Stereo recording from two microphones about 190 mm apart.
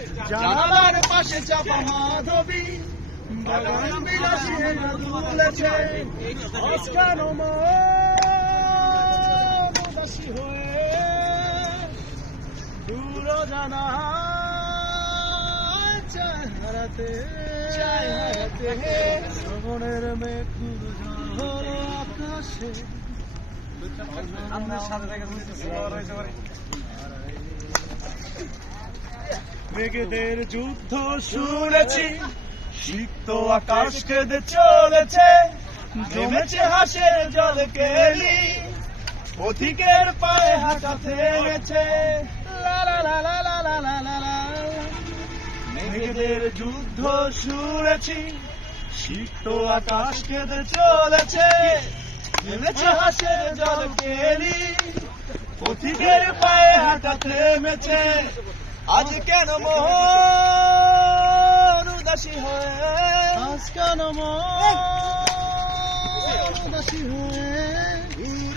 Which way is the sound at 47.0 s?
5° right (ahead or behind).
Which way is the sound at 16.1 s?
60° right (ahead or behind).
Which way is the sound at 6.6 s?
70° right (ahead or behind).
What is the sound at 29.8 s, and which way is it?
Speech, 55° right (ahead or behind).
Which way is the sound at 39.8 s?
10° right (ahead or behind).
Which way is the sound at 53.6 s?
Centre (ahead or behind).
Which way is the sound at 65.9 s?
25° right (ahead or behind).